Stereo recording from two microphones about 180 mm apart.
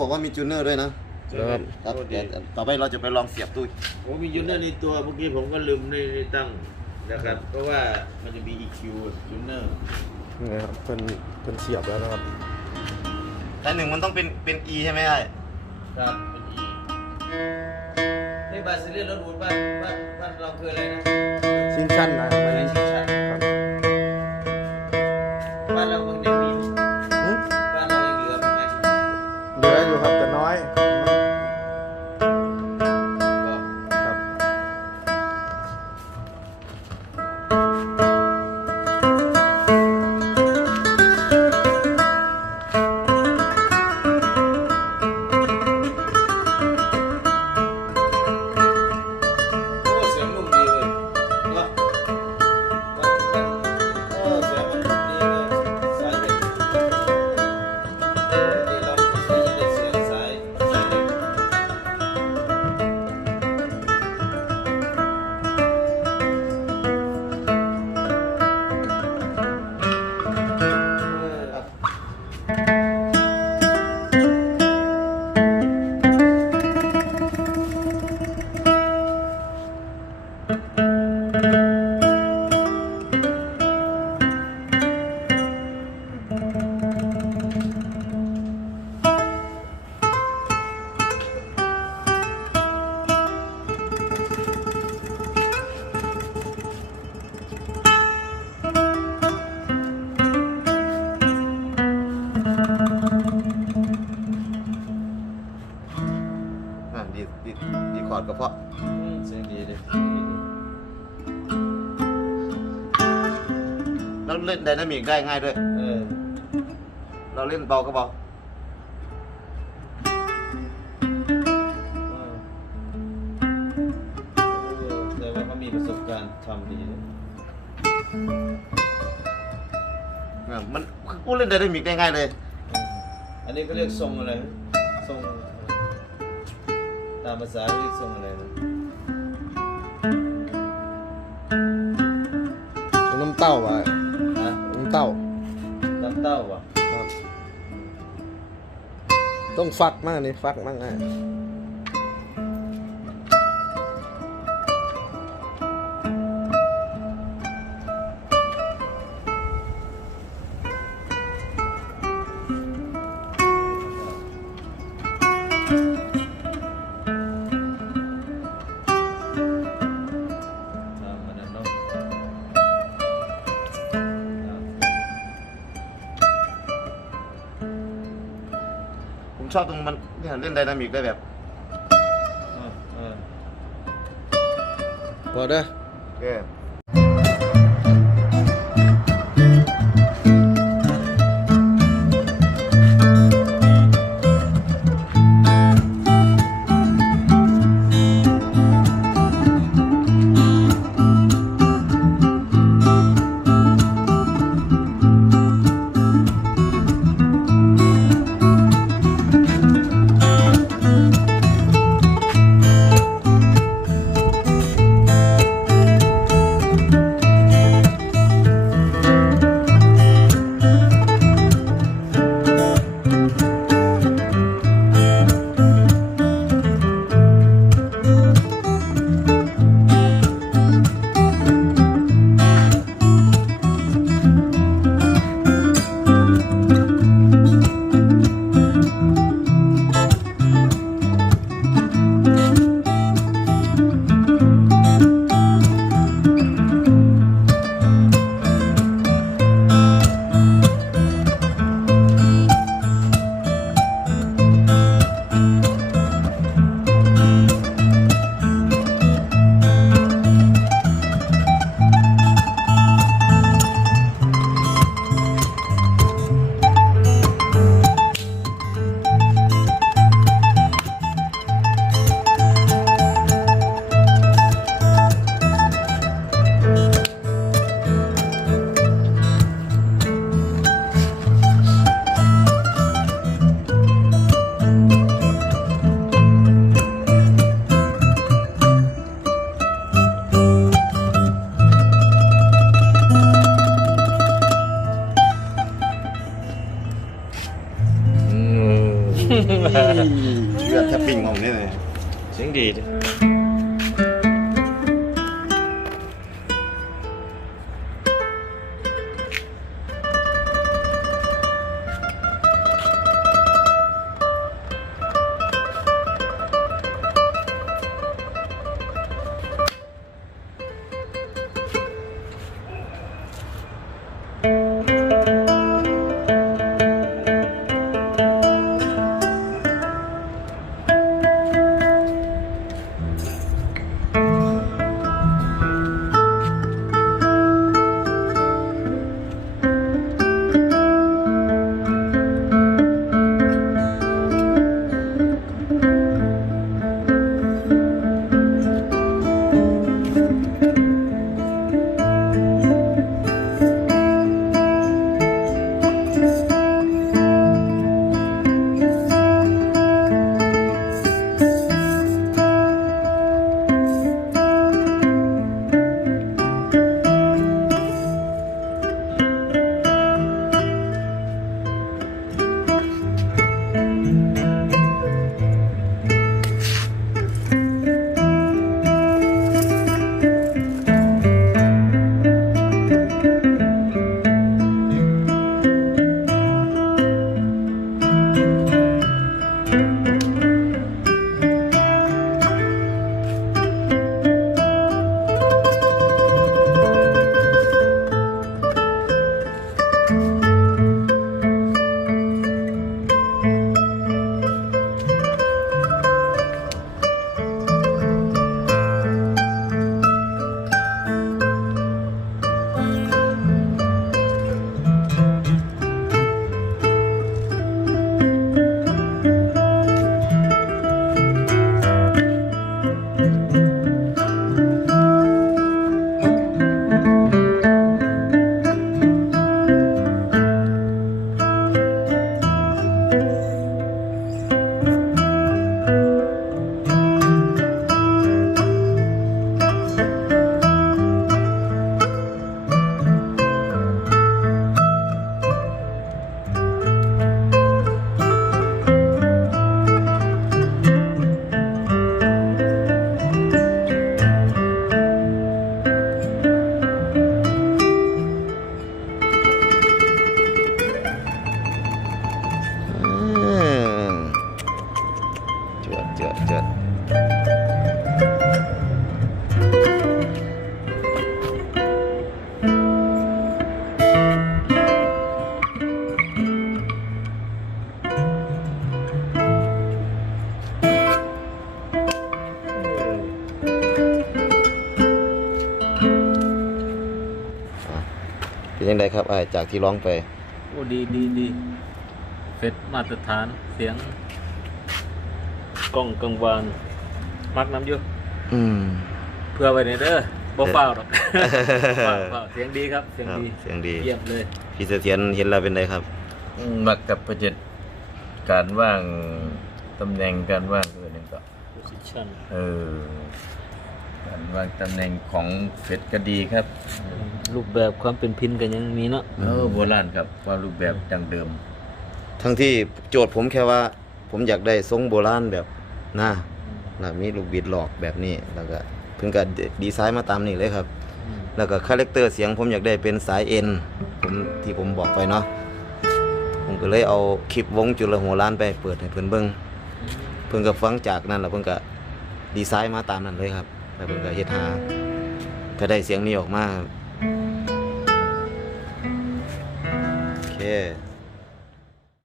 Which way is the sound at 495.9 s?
10° left (ahead or behind).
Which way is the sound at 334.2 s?
20° right (ahead or behind).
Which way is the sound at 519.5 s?
50° left (ahead or behind).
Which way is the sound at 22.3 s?
5° right (ahead or behind).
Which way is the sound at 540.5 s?
Centre (ahead or behind).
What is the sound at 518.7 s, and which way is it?
Speech, centre (ahead or behind).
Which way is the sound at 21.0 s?
Centre (ahead or behind).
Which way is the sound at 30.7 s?
Centre (ahead or behind).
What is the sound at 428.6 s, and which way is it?
Music, 25° right (ahead or behind).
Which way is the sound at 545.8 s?
Centre (ahead or behind).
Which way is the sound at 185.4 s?
25° left (ahead or behind).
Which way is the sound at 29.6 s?
10° left (ahead or behind).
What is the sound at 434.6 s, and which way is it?
Music, 25° right (ahead or behind).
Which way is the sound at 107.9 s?
Centre (ahead or behind).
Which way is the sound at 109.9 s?
35° left (ahead or behind).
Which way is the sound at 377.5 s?
40° right (ahead or behind).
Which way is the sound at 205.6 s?
15° left (ahead or behind).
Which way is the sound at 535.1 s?
Centre (ahead or behind).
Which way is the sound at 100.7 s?
45° left (ahead or behind).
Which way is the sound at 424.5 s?
15° right (ahead or behind).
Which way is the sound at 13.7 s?
5° left (ahead or behind).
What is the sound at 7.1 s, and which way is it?
Speech, 70° right (ahead or behind).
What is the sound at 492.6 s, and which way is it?
Speech, 5° left (ahead or behind).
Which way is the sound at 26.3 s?
Centre (ahead or behind).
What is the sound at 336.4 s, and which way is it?
Music, 5° right (ahead or behind).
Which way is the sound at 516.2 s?
55° left (ahead or behind).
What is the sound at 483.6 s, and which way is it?
Music, 45° right (ahead or behind).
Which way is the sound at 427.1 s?
Centre (ahead or behind).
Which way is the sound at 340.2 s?
20° right (ahead or behind).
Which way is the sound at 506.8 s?
25° left (ahead or behind).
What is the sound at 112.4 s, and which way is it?
Music, 25° left (ahead or behind).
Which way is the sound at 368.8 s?
40° right (ahead or behind).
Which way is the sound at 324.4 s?
40° right (ahead or behind).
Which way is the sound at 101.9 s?
30° left (ahead or behind).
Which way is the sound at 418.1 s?
30° right (ahead or behind).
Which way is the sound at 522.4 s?
Centre (ahead or behind).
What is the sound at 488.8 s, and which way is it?
Speech, 10° left (ahead or behind).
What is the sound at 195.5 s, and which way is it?
Music, 10° left (ahead or behind).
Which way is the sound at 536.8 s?
Centre (ahead or behind).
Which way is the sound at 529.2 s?
Centre (ahead or behind).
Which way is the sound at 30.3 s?
20° left (ahead or behind).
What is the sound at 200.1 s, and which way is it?
Music, 10° left (ahead or behind).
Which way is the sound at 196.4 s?
20° left (ahead or behind).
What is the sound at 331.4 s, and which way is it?
Music, 70° right (ahead or behind).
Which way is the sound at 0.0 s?
20° left (ahead or behind).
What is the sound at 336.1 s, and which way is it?
Music, 10° left (ahead or behind).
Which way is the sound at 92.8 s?
35° left (ahead or behind).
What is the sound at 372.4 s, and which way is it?
Music, 35° right (ahead or behind).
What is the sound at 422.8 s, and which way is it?
Music, 35° right (ahead or behind).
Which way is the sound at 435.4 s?
10° right (ahead or behind).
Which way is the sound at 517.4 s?
20° left (ahead or behind).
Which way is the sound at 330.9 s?
50° right (ahead or behind).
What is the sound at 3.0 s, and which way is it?
A man's voice, 10° left (ahead or behind).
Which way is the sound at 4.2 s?
35° right (ahead or behind).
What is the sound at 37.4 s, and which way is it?
Music, 10° left (ahead or behind).